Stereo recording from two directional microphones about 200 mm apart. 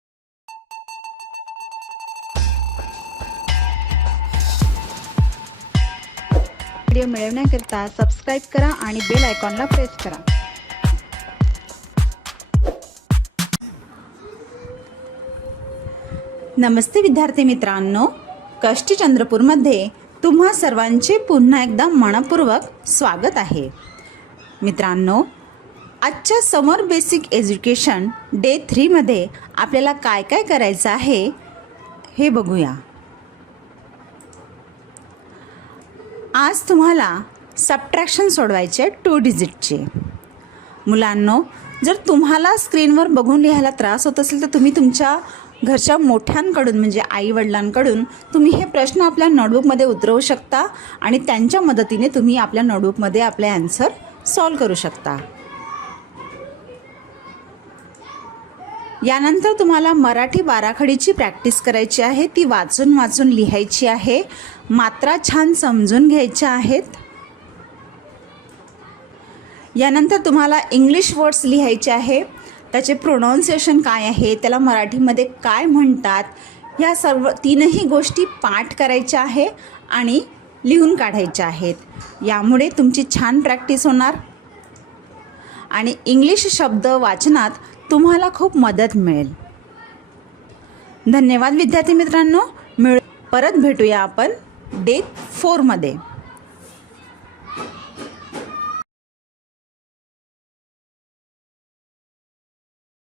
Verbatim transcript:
Video मिळवण्याकरिता subscribe करा आणि बेल आयकॉनला प्रेस करा। नमस्ते विद्यार्थी मित्रांनो, कष्टी चंद्रपूरमध्ये तुम्हा सर्वांचे पुन्हा एकदा मनपूर्वक स्वागत आहे। मित्रांनो, आजच्या समर बेसिक एज्युकेशन डे थ्री मध्ये आपल्याला काय काय करायचं आहे हे बघूया। आज तुम्हाला सबट्रॅक्शन सोडवायचे टू डिजिटचे। मुलांनो, जर तुम्हाला स्क्रीनवर बघून लिहायला त्रास होत असेल तर तुम्ही तुमच्या घरच्या मोठ्यांकडून म्हणजे आई वडिलांकडून तुम्ही हे प्रश्न आपल्या नोटबुकमध्ये उतरवू शकता आणि त्यांच्या मदतीने तुम्ही आपल्या नोटबुकमध्ये आपले आन्सर सॉल्व करू शकता। यानंतर तुम्हाला मराठी बाराखडीची प्रॅक्टिस करायची आहे, ती वाचून वाचून लिहायची आहे, मात्रा छान समजून घ्यायच्या आहेत। यानंतर तुम्हाला इंग्लिश वर्ड्स लिहायचे आहे, त्याचे प्रोनाउन्सिएशन काय आहे, त्याला मराठीमध्ये काय म्हणतात, ह्या सर्व तीनही गोष्टी पाठ करायच्या आहे आणि लिहून काढायच्या आहेत। यामुळे तुमची छान प्रॅक्टिस होणार आणि इंग्लिश शब्द वाचनात तुम्हाला खूप मदत मिळेल। धन्यवाद विद्यार्थी मित्रांनो, मिळ परत भेटूया आपण डे फोर मध्ये।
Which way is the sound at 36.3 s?
45° right (ahead or behind).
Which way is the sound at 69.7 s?
45° right (ahead or behind).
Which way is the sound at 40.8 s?
45° right (ahead or behind).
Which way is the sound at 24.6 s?
40° right (ahead or behind).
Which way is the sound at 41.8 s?
45° right (ahead or behind).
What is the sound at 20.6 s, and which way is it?
A woman's voice, 30° right (ahead or behind).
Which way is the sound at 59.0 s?
45° right (ahead or behind).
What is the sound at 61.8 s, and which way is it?
A woman's voice, 45° right (ahead or behind).